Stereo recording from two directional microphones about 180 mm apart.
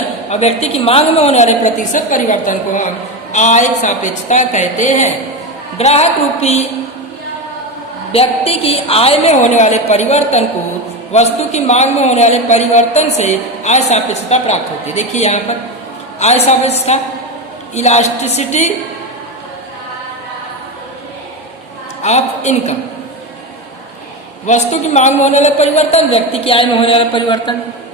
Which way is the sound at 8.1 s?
35° left (ahead or behind).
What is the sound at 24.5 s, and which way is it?
A man's voice, 40° left (ahead or behind).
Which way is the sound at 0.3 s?
35° left (ahead or behind).